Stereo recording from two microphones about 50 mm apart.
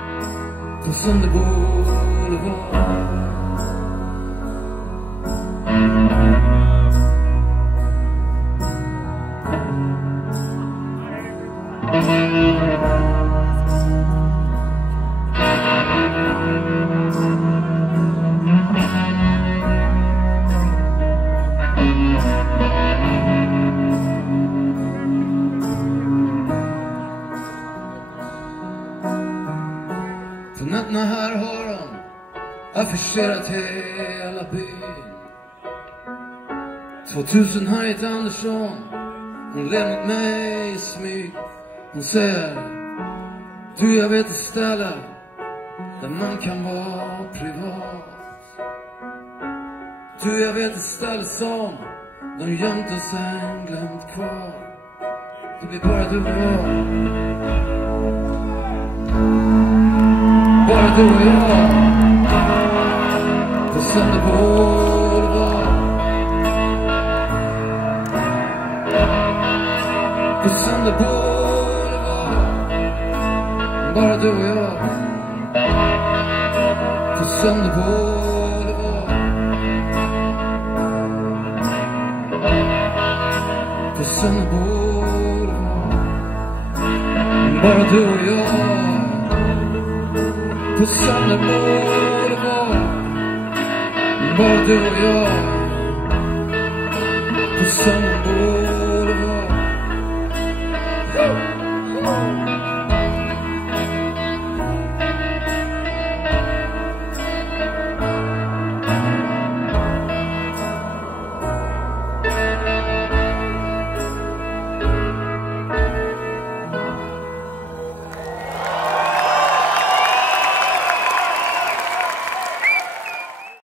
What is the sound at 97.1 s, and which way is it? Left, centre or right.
Music, left.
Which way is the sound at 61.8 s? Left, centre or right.
Left.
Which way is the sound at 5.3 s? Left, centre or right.
Left.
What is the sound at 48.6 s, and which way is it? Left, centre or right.
Music, left.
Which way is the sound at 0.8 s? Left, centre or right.
Left.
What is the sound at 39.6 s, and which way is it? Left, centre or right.
Music, left.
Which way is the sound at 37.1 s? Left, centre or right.
Left.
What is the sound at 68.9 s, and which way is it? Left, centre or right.
Music, left.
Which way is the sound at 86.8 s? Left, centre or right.
Left.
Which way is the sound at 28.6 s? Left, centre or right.
Left.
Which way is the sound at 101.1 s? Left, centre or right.
Left.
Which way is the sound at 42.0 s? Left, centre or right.
Left.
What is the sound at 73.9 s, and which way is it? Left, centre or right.
Music, left.